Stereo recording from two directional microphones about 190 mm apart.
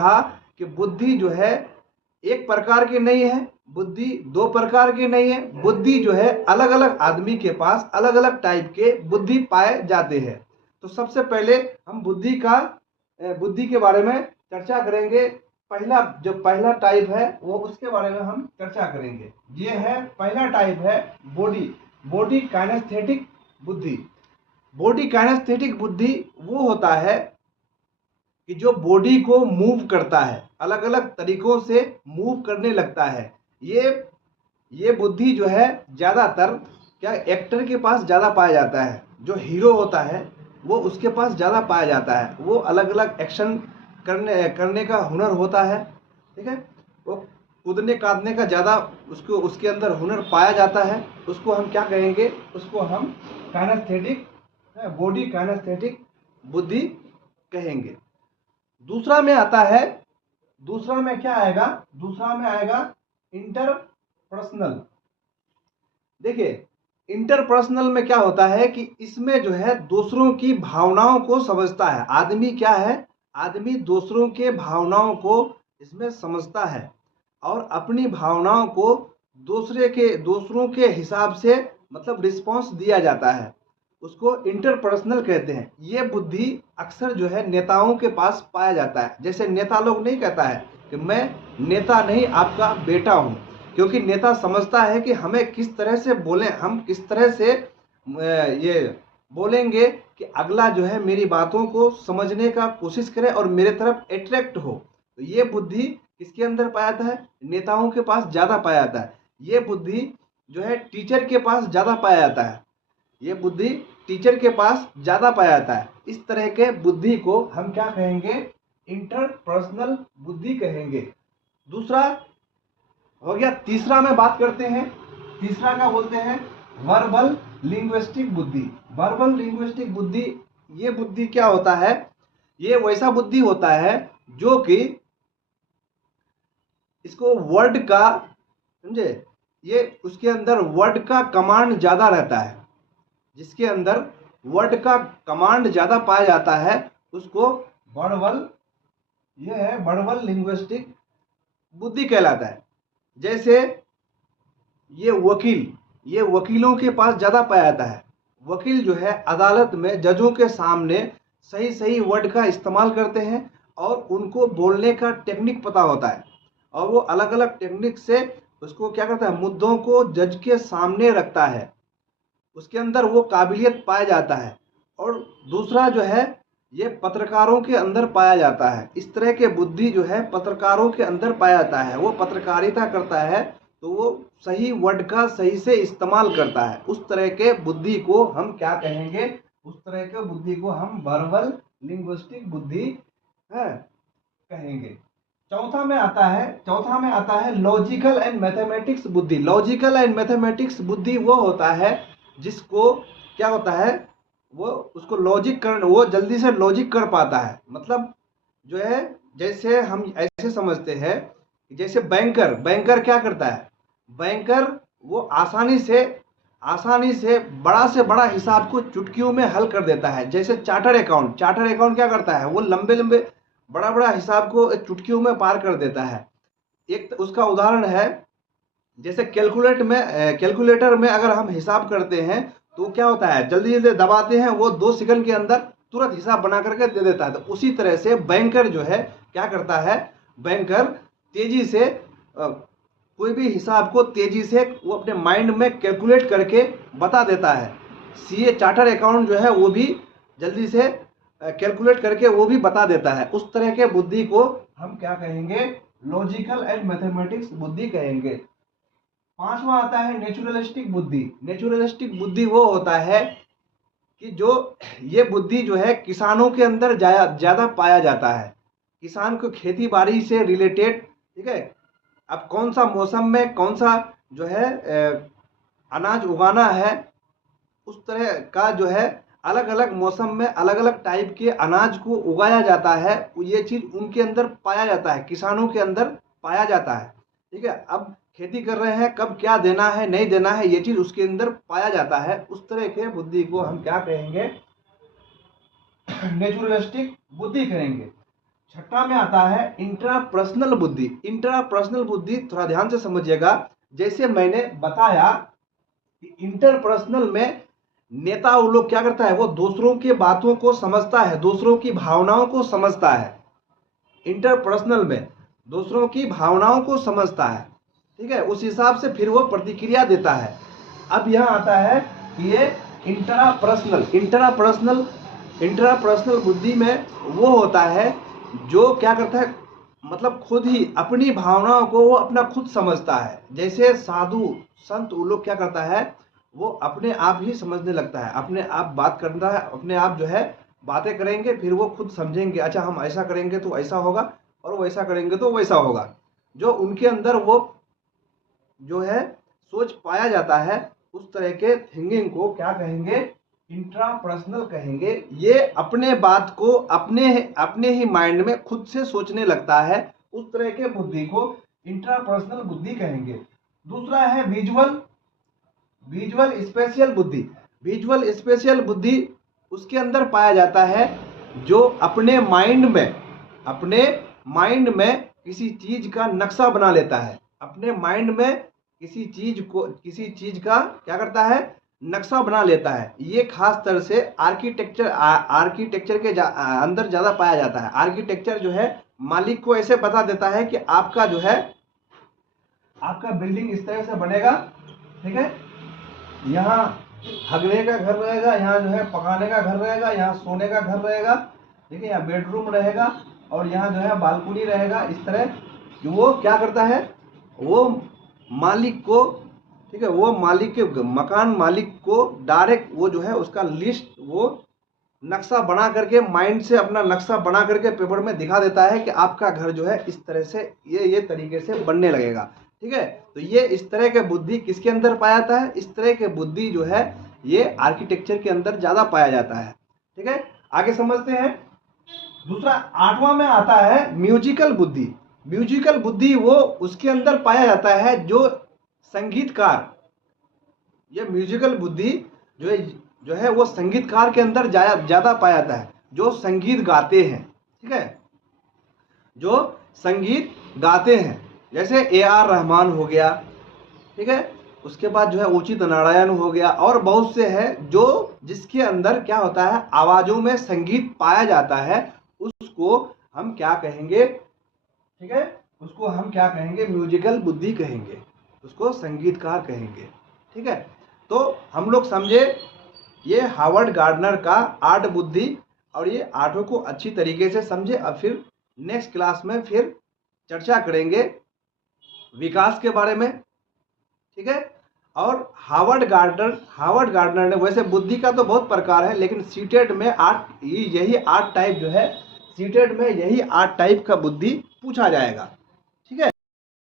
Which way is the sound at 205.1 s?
15° right (ahead or behind).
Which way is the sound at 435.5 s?
10° right (ahead or behind).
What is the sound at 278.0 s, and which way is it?
Speech, 10° right (ahead or behind).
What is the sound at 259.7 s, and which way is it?
A man's voice, 25° right (ahead or behind).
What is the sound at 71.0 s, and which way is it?
Speech, 15° right (ahead or behind).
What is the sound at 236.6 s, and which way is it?
Speech, 15° right (ahead or behind).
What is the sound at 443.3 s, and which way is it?
A man's voice, 15° right (ahead or behind).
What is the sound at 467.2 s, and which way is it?
Speech, 15° right (ahead or behind).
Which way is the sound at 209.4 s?
10° right (ahead or behind).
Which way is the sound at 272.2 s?
10° right (ahead or behind).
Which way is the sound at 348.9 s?
15° right (ahead or behind).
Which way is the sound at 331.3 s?
15° right (ahead or behind).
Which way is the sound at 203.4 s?
15° right (ahead or behind).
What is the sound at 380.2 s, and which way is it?
Speech, 15° right (ahead or behind).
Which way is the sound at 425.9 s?
15° right (ahead or behind).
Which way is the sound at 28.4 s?
15° right (ahead or behind).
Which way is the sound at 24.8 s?
15° right (ahead or behind).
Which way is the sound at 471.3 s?
15° right (ahead or behind).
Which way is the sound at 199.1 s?
15° right (ahead or behind).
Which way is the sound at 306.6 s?
20° right (ahead or behind).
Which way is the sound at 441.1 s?
10° right (ahead or behind).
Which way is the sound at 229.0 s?
10° right (ahead or behind).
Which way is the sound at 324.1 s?
15° right (ahead or behind).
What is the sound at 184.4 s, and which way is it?
Speech, 10° right (ahead or behind).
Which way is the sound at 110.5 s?
10° right (ahead or behind).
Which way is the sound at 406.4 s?
15° right (ahead or behind).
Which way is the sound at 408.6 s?
10° right (ahead or behind).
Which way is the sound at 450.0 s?
15° right (ahead or behind).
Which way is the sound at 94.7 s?
10° right (ahead or behind).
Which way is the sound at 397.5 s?
15° right (ahead or behind).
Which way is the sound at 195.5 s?
25° right (ahead or behind).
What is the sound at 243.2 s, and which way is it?
Speech, 10° right (ahead or behind).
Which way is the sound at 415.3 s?
10° right (ahead or behind).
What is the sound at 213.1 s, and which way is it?
A man's voice, 15° right (ahead or behind).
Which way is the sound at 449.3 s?
10° right (ahead or behind).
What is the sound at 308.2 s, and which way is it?
A man's voice, 10° right (ahead or behind).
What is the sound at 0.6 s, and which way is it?
A man's voice, 15° right (ahead or behind).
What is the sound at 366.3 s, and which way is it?
A woman's voice, 20° right (ahead or behind).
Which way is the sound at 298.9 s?
25° right (ahead or behind).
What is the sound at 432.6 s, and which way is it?
A man's voice, 25° right (ahead or behind).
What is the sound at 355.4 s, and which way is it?
Speech, 10° right (ahead or behind).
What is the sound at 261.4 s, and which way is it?
Speech, 15° right (ahead or behind).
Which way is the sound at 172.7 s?
10° right (ahead or behind).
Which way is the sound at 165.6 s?
15° right (ahead or behind).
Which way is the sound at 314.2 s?
10° right (ahead or behind).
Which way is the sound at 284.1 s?
10° right (ahead or behind).